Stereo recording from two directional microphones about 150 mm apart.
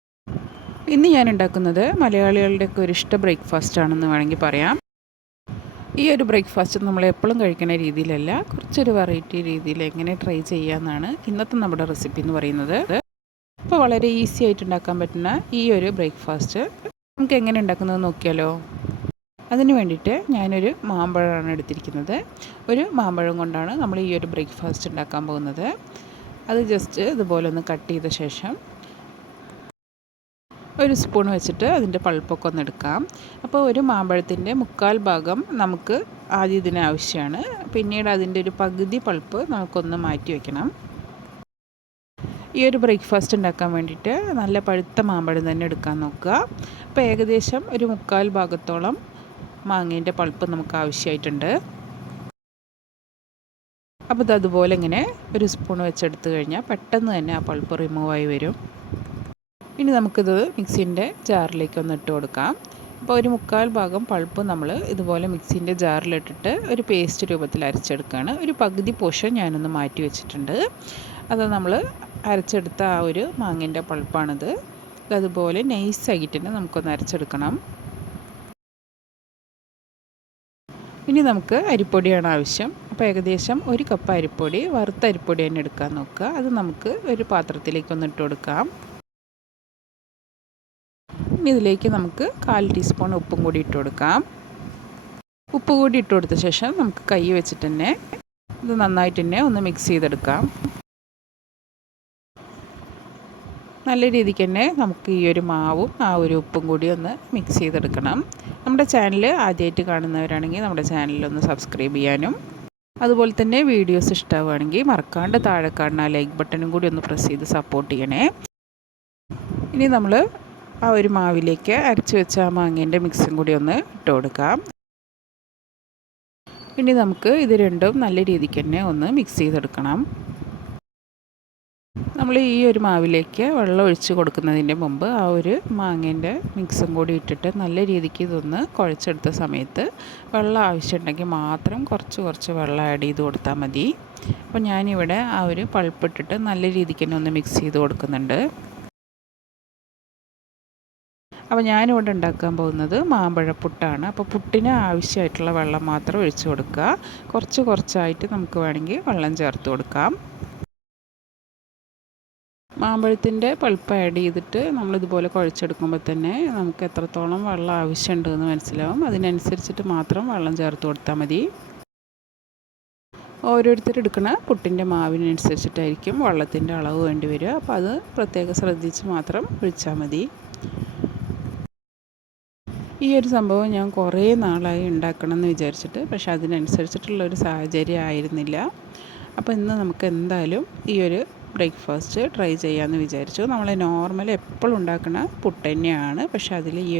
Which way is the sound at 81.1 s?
50° right (ahead or behind).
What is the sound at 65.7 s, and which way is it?
Speech, 50° right (ahead or behind).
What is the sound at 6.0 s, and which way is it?
Speech, 60° right (ahead or behind).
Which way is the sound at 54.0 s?
55° right (ahead or behind).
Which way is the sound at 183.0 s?
50° right (ahead or behind).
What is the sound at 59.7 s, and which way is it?
Speech, 45° right (ahead or behind).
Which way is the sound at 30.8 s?
45° right (ahead or behind).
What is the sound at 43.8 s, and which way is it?
Speech, 50° right (ahead or behind).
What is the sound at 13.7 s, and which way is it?
Speech, 45° right (ahead or behind).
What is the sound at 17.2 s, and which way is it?
Speech, 60° right (ahead or behind).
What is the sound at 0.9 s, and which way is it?
A woman's voice, 65° right (ahead or behind).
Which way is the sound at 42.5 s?
55° right (ahead or behind).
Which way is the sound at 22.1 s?
50° right (ahead or behind).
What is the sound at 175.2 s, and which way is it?
Speech, 60° right (ahead or behind).